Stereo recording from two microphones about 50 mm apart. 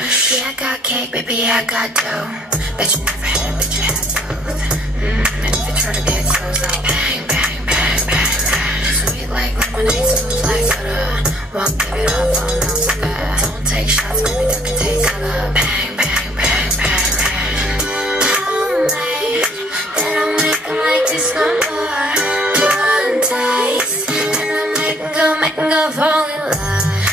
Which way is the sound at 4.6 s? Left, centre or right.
Right.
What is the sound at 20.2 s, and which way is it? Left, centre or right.
Music, centre.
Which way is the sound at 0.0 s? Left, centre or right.
Centre.